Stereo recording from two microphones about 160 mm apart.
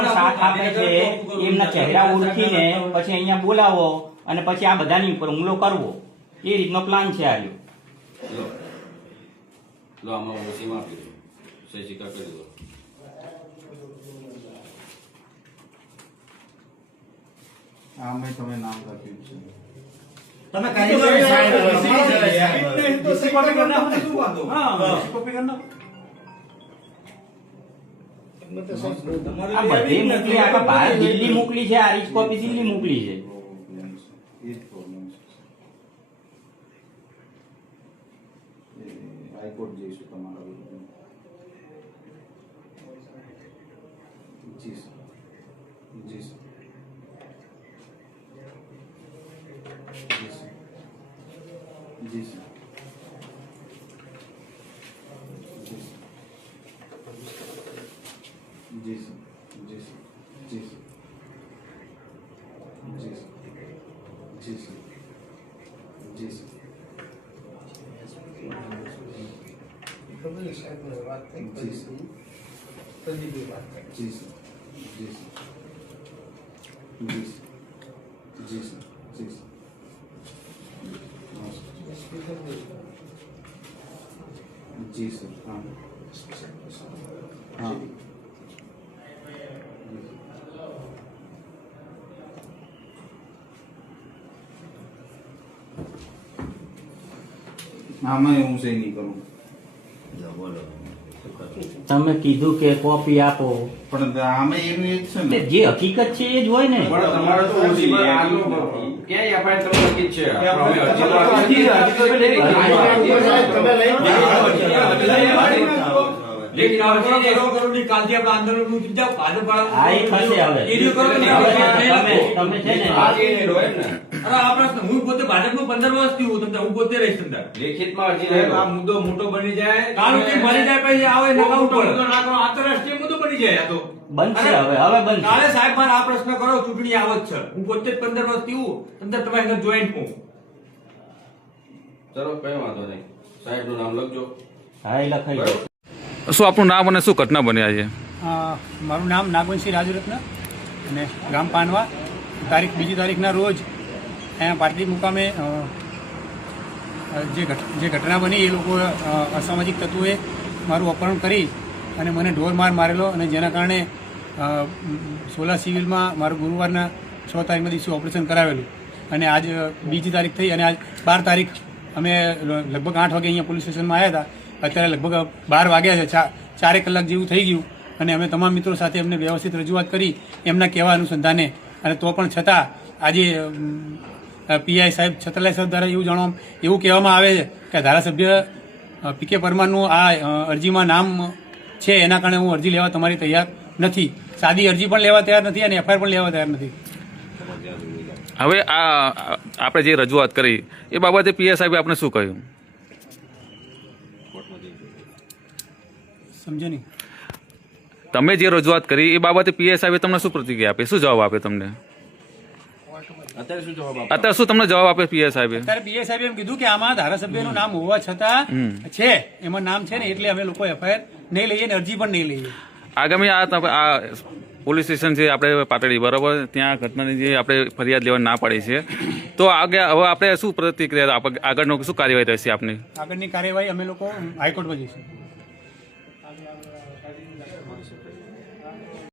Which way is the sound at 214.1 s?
5° left (ahead or behind).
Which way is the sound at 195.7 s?
Centre (ahead or behind).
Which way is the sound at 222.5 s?
5° left (ahead or behind).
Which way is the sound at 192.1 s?
10° left (ahead or behind).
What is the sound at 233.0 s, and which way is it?
A man's voice, 20° left (ahead or behind).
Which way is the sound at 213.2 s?
10° left (ahead or behind).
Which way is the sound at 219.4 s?
15° left (ahead or behind).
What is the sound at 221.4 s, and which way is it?
Speech, 15° left (ahead or behind).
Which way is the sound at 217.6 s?
10° left (ahead or behind).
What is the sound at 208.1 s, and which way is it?
A man's voice, 10° left (ahead or behind).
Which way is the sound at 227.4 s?
5° left (ahead or behind).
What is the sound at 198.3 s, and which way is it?
A man's voice, 5° left (ahead or behind).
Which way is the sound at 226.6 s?
20° right (ahead or behind).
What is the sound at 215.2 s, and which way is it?
Speech, 5° left (ahead or behind).